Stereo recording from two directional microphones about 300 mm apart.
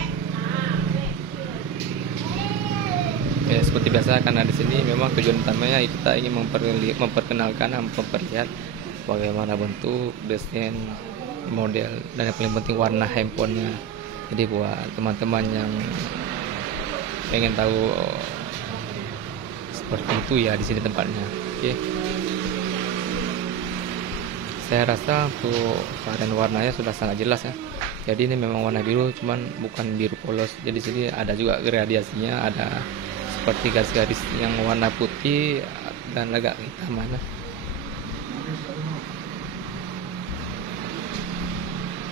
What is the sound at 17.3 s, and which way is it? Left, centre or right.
Speech, right.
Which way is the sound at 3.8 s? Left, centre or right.
Right.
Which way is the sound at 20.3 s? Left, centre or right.
Right.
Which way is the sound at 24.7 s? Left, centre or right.
Right.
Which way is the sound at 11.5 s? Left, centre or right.
Right.